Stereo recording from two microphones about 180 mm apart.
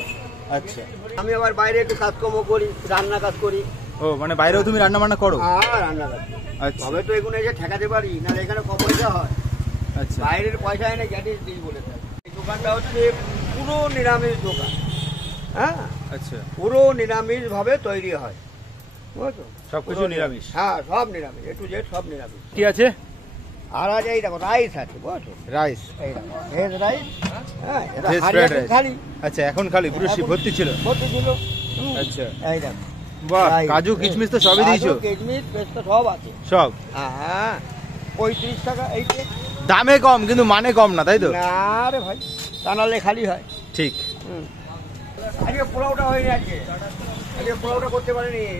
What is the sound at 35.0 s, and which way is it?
Speech, 35° right (ahead or behind).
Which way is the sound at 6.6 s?
15° left (ahead or behind).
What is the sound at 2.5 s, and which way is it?
Speech, 10° right (ahead or behind).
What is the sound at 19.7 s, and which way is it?
A man's voice, centre (ahead or behind).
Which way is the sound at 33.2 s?
5° right (ahead or behind).